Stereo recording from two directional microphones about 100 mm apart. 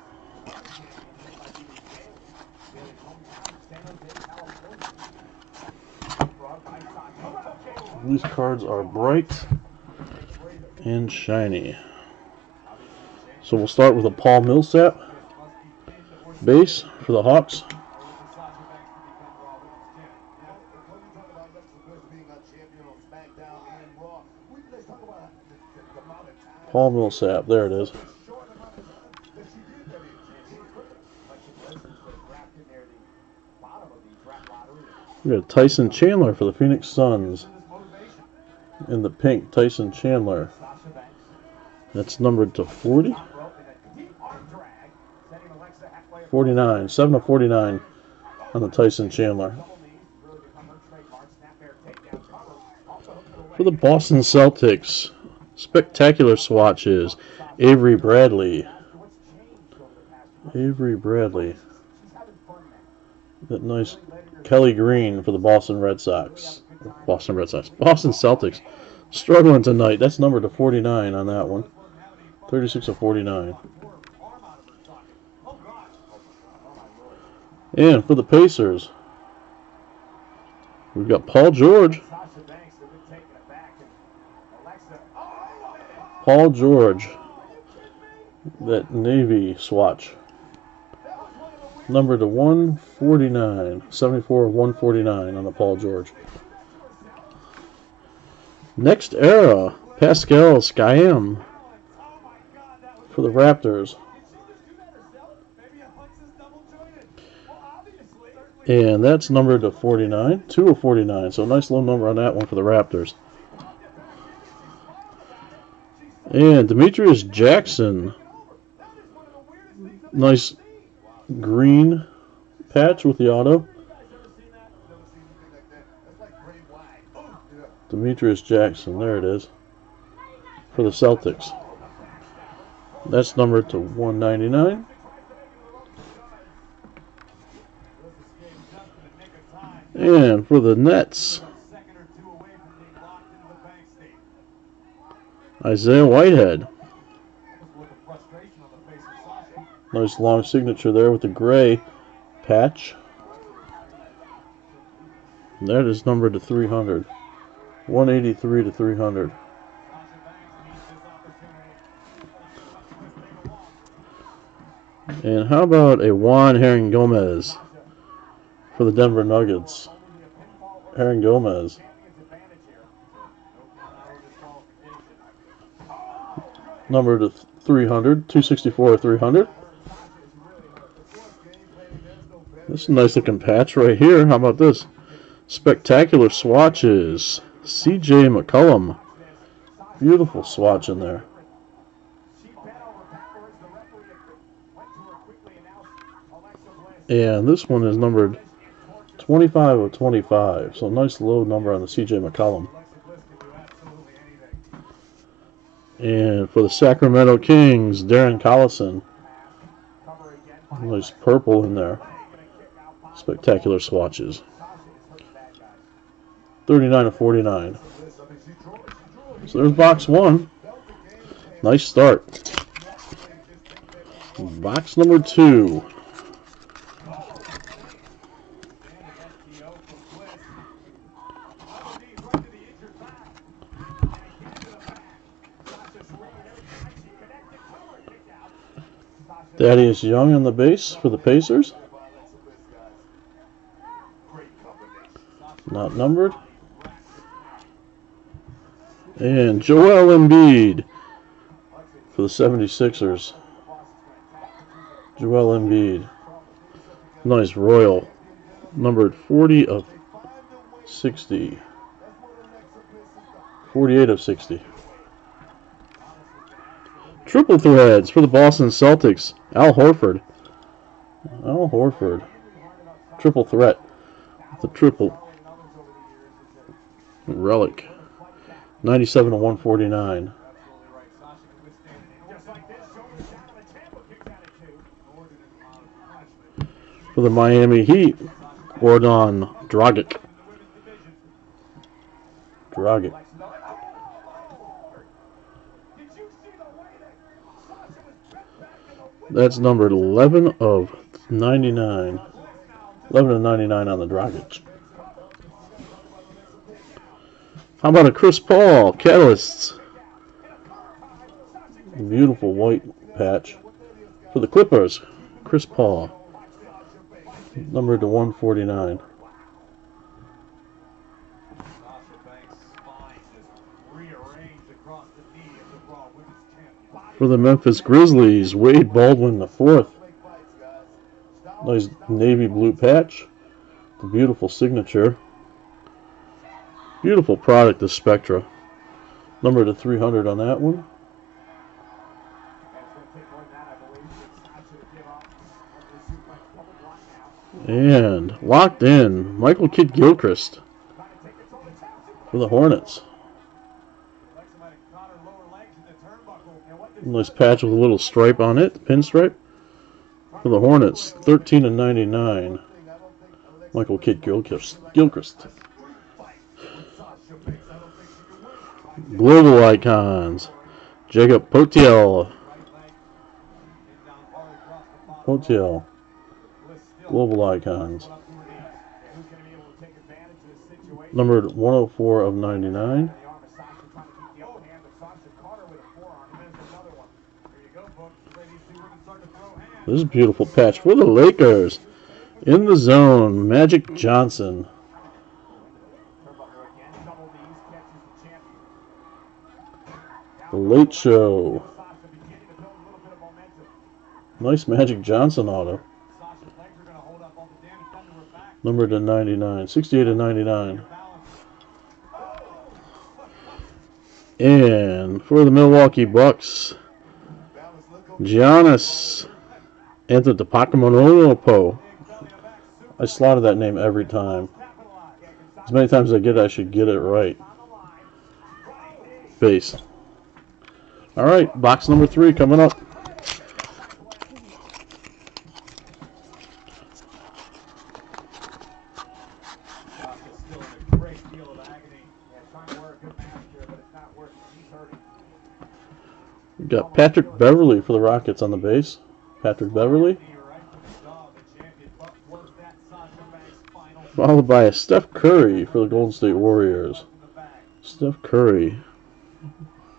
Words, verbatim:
These cards are bright and shiny. So we'll start with a Paul Millsap base for the Hawks. Paul Millsap, there it is. We got Tyson Chandler for the Phoenix Suns. In the pink, Tyson Chandler. That's numbered to forty. forty-nine, seven of forty-nine on the Tyson Chandler. For the Boston Celtics, spectacular swatches, Avery Bradley. Avery Bradley. That nice Kelly Green for the Boston Red Sox. Boston Red Sox. Boston Celtics. Struggling tonight. That's numbered to forty-nine on that one. thirty-six of forty-nine. And for the Pacers, we've got Paul George. Paul George. That navy swatch. Number to one forty-nine. seventy-four of one forty-nine on the Paul George. Next era, Pascal Siakam for the Raptors. And that's numbered to forty-nine. two of forty-nine. So a nice low number on that one for the Raptors. And Demetrius Jackson. Nice green patch with the auto. Demetrius Jackson, there it is, for the Celtics. That's numbered to one ninety-nine. And for the Nets, Isaiah Whitehead. Nice long signature there with the gray patch. That is numbered to three hundred. one eighty-three to three hundred. And how about a Juan Hernan-Gomez for the Denver Nuggets? Hernan-Gomez. Numbered to three hundred. two sixty-four three hundred. This is a nice looking patch right here. How about this? Spectacular swatches. C J McCollum. Beautiful swatch in there. And this one is numbered twenty-five of twenty-five. So nice low number on the C J McCollum. And for the Sacramento Kings, Darren Collison. Nice purple in there. Spectacular swatches. thirty-nine of forty-nine. So there's box one. Nice start. Box number two. Thaddeus Young on the base for the Pacers. Not numbered. And Joel Embiid for the seventy-sixers. Joel Embiid. Nice royal. Numbered forty of sixty. forty-eight of sixty. Triple threads for the Boston Celtics. Al Horford. Al Horford. Triple threat. The triple relic. ninety-seven to one forty-nine. For the Miami Heat, Gordon Dragic. Dragic. That's numbered eleven of ninety-nine. eleven of ninety-nine on the Dragic. How about a Chris Paul? Catalysts. Beautiful white patch. For the Clippers, Chris Paul. Numbered to one forty-nine. For the Memphis Grizzlies, Wade Baldwin the fourth. Nice navy blue patch. The beautiful signature. Beautiful product, the Spectra. Number to three hundred on that one. And locked in, Michael Kidd-Gilchrist for the Hornets. Nice patch with a little stripe on it, pinstripe. For the Hornets, thirteen of ninety-nine. Michael Kidd-Gilchrist. Gilchrist. Global icons. Jacob Poeltl. Poeltl. Global icons. Numbered one oh four of ninety-nine. This is a beautiful patch for the Lakers. In the zone, Magic Johnson. The Late Show. Nice Magic Johnson auto. Numbered to ninety-nine. sixty-eight of ninety-nine. And for the Milwaukee Bucks, Giannis Antetokounmpo. I slaughter that name every time. As many times as I get it, I should get it right. Base. Alright, box number three coming up. We got Patrick Beverly for the Rockets on the base. Patrick Beverly. Followed by a Steph Curry for the Golden State Warriors. Steph Curry.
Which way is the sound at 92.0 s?
5° left (ahead or behind).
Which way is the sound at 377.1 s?
Centre (ahead or behind).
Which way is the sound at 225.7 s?
5° right (ahead or behind).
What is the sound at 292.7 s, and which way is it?
A man's voice, 15° left (ahead or behind).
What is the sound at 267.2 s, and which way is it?
A woman's voice, 15° right (ahead or behind).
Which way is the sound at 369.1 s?
10° right (ahead or behind).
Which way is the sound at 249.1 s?
10° right (ahead or behind).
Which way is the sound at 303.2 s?
15° left (ahead or behind).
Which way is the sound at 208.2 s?
10° left (ahead or behind).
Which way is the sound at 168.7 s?
5° right (ahead or behind).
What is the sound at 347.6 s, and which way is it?
A man's voice, 15° right (ahead or behind).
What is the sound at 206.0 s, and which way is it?
Speech, 15° right (ahead or behind).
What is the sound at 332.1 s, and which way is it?
Speech, 15° left (ahead or behind).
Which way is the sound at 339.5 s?
15° left (ahead or behind).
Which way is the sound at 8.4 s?
25° left (ahead or behind).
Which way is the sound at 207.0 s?
5° right (ahead or behind).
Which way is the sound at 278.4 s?
10° right (ahead or behind).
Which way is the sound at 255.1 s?
10° left (ahead or behind).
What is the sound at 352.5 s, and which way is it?
Speech, 10° left (ahead or behind).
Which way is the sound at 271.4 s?
5° left (ahead or behind).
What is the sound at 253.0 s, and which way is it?
Speech, 5° left (ahead or behind).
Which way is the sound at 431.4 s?
5° right (ahead or behind).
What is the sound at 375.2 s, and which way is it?
Speech, 15° left (ahead or behind).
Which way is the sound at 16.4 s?
15° right (ahead or behind).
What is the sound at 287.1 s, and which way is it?
Speech, 10° right (ahead or behind).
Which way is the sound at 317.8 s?
5° left (ahead or behind).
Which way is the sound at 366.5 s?
15° right (ahead or behind).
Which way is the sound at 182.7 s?
20° right (ahead or behind).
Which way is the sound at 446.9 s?
5° right (ahead or behind).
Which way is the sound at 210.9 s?
10° left (ahead or behind).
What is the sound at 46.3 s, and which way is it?
Speech, 10° left (ahead or behind).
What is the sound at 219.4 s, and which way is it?
Speech, centre (ahead or behind).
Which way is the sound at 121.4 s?
10° left (ahead or behind).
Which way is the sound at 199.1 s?
10° left (ahead or behind).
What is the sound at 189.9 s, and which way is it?
Speech, 15° left (ahead or behind).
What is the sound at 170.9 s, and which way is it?
A man's voice, 5° left (ahead or behind).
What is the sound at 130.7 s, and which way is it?
Speech, 10° left (ahead or behind).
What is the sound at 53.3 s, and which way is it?
A man's voice, 25° right (ahead or behind).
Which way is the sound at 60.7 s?
20° left (ahead or behind).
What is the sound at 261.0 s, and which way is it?
Speech, 15° left (ahead or behind).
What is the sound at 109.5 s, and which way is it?
Speech, 5° left (ahead or behind).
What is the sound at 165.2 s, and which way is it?
Speech, 15° right (ahead or behind).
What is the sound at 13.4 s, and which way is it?
Speech, 10° right (ahead or behind).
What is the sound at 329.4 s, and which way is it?
Speech, 25° left (ahead or behind).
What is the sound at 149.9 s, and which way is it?
Speech, 10° left (ahead or behind).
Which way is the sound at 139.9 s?
10° right (ahead or behind).